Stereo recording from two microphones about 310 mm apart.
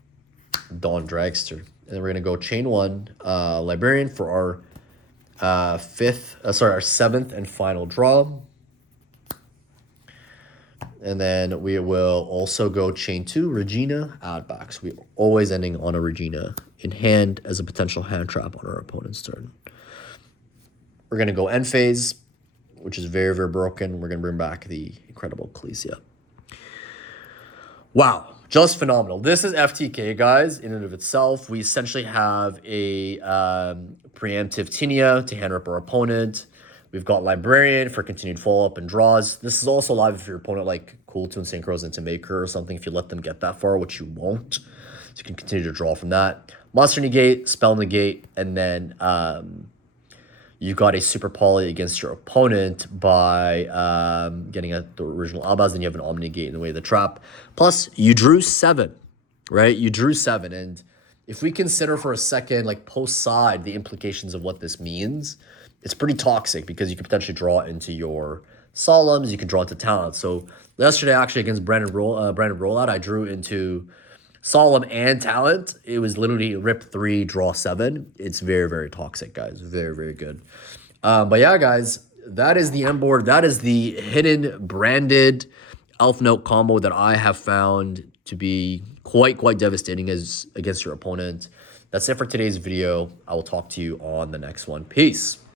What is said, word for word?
Dawn Dragster. And then we're going to go chain one, uh, Librarian for our uh, fifth, uh, sorry, our seventh and final draw. And then we will also go chain two, Regina, Outbox. We're always ending on a Regina in hand as a potential hand trap on our opponent's turn. We're going to go end phase, which is very, very broken. We're going to bring back the incredible Khaleesi. Wow, just phenomenal. This is F T K, guys, in and of itself. We essentially have a um, preemptive Tinia to hand rip our opponent. We've got Librarian for continued follow-up and draws. This is also live if your opponent like Cool Toon Synchros into Maker or something, if you let them get that far, which you won't. So you can continue to draw from that. Monster Negate, Spell Negate, and then um, you've got a Super Poly against your opponent by um, getting at the original Albaz, then you have an Omni Negate in the way of the trap. Plus, you drew seven, right? You drew seven, and if we consider for a second, like post-side, the implications of what this means, it's pretty toxic because you could potentially draw into your Solemns, you can draw into Talent. So yesterday, actually, against Brandon Roll, uh, Brandon Rollout, I drew into Solemn and Talent. It was literally rip three, draw seven. It's very, very toxic, guys. Very, very good. Um, but yeah, guys, that is the M board. That is the hidden branded Elf Note combo that I have found to be quite, quite devastating as against your opponent. That's it for today's video. I will talk to you on the next one. Peace.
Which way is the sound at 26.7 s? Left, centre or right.
Centre.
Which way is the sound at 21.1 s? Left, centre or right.
Centre.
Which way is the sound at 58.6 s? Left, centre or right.
Left.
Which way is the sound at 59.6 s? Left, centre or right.
Centre.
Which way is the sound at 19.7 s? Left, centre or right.
Centre.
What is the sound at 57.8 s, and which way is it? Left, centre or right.
Speech, centre.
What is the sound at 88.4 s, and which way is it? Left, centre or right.
Speech, centre.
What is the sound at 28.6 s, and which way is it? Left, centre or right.
Speech, centre.